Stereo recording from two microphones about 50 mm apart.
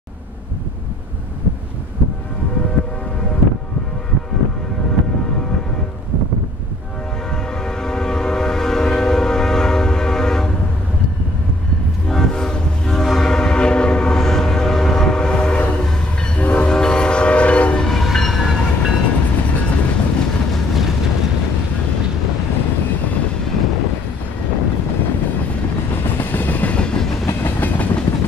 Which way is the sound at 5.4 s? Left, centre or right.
Centre.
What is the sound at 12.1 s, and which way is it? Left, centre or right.
Train, centre.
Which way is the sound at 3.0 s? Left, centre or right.
Left.